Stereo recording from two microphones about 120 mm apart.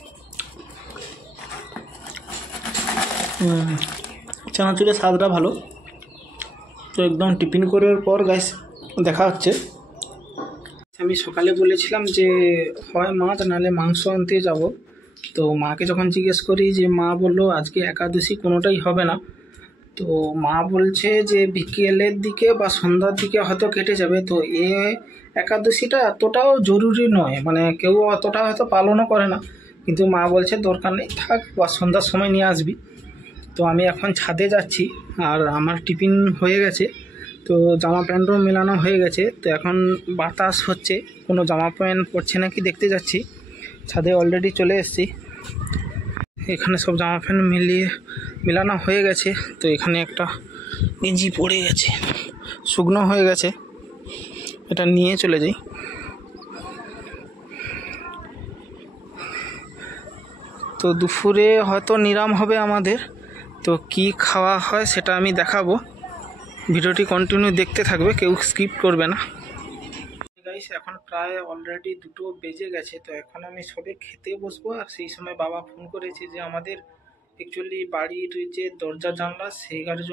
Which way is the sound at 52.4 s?
40° left (ahead or behind).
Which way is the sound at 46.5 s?
15° left (ahead or behind).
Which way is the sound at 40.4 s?
20° left (ahead or behind).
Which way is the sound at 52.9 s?
30° left (ahead or behind).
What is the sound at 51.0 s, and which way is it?
Speech, 30° left (ahead or behind).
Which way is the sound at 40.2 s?
5° left (ahead or behind).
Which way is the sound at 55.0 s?
10° left (ahead or behind).